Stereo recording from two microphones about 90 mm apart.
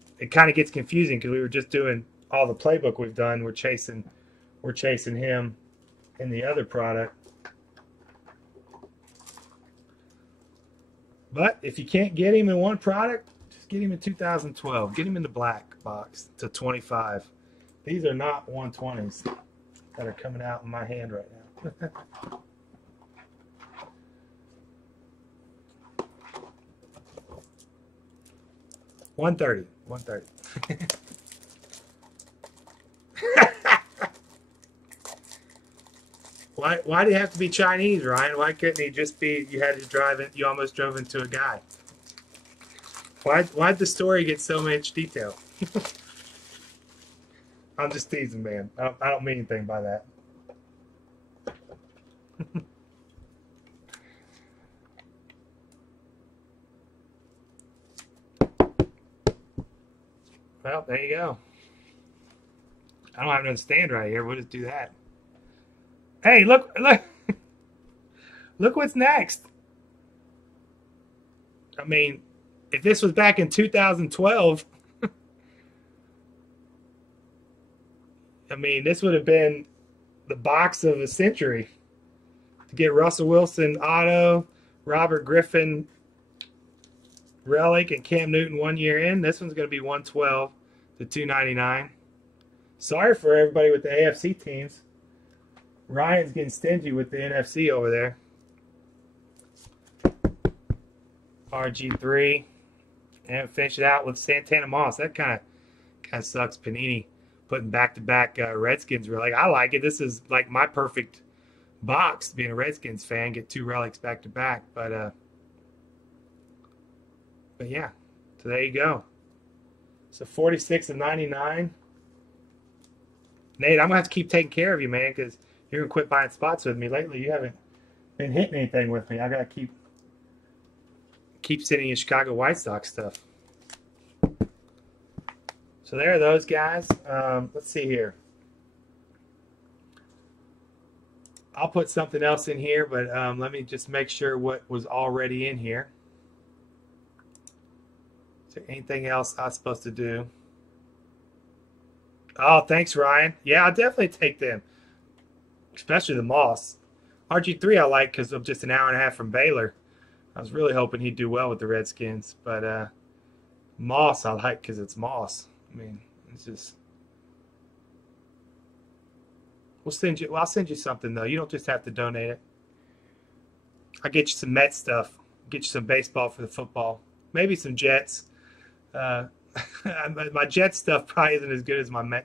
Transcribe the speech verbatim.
it kind of gets confusing because we were just doing all the playbook we've done. We're chasing, we're chasing him in the other product. But if you can't get him in one product, just get him in two thousand twelve. Get him in the black box to twenty-five. These are not one twenties that are coming out in my hand right now. one thirty. one thirty. Why, why do you have to be Chinese, Ryan? Why couldn't he just be, you had to drive it, you almost drove into a guy? Why, why'd the story get so much detail? I'm just teasing, man. I don't, I don't mean anything by that. Well, there you go. I don't have no stand right here. We'll just do that. Hey, look, look, look what's next. I mean, if this was back in two thousand twelve, I mean, this would have been the box of a century. To get Russell Wilson auto, Robert Griffin relic, and Cam Newton one year in. This one's going to be one twelve to two ninety-nine. Sorry for everybody with the A F C teams. Ryan's getting stingy with the N F C over there. R G three. And finish it out with Santana Moss. That kind of kind of sucks. Panini putting back-to-back uh, Redskins relic. I like it. This is like my perfect box, being a Redskins fan. Get two relics back-to-back. But, uh, but yeah, so there you go. So forty-six of ninety-nine. Nate, I'm going to have to keep taking care of you, man, because you're going to quit buying spots with me. Lately, you haven't been hitting anything with me. I got to keep keep sending you Chicago White Sox stuff. So there are those guys. Um, let's see here. I'll put something else in here, but um, let me just make sure what was already in here. Is there anything else I was supposed to do? Oh, thanks, Ryan. Yeah, I'll definitely take them. Especially the Moss. R G three I like because of just an hour and a half from Baylor. I was really hoping he'd do well with the Redskins. But uh, Moss I like because it's Moss. I mean, it's just... We'll send you, well, I'll send you something, though. You don't just have to donate it. I'll get you some Mets stuff. Get you some baseball for the football. Maybe some Jets. Uh, my Jets stuff probably isn't as good as my Mets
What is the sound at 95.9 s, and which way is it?
Speech, 25° right (ahead or behind).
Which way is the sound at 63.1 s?
15° right (ahead or behind).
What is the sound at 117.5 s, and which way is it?
Speech, 5° right (ahead or behind).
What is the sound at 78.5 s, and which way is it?
Speech, 5° right (ahead or behind).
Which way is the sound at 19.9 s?
35° right (ahead or behind).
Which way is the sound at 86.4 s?
40° right (ahead or behind).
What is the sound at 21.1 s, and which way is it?
Speech, 25° right (ahead or behind).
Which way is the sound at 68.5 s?
20° right (ahead or behind).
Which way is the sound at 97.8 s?
5° right (ahead or behind).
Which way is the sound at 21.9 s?
40° right (ahead or behind).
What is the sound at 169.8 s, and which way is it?
Speech, 10° right (ahead or behind).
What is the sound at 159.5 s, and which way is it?
Speech, 5° right (ahead or behind).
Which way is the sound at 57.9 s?
45° right (ahead or behind).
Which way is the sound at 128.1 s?
25° right (ahead or behind).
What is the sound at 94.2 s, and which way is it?
Speech, 30° right (ahead or behind).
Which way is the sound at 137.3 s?
15° right (ahead or behind).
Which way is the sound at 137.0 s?
25° right (ahead or behind).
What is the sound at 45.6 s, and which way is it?
Speech, 5° right (ahead or behind).